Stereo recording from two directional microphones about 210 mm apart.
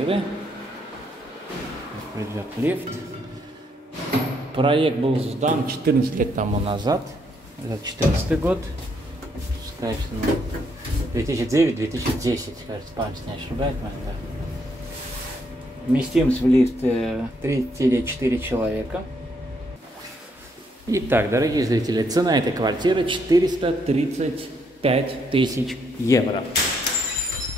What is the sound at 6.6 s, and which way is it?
Speech, 25° right (ahead or behind).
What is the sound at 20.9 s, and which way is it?
Speech, 10° right (ahead or behind).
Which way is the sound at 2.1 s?
15° right (ahead or behind).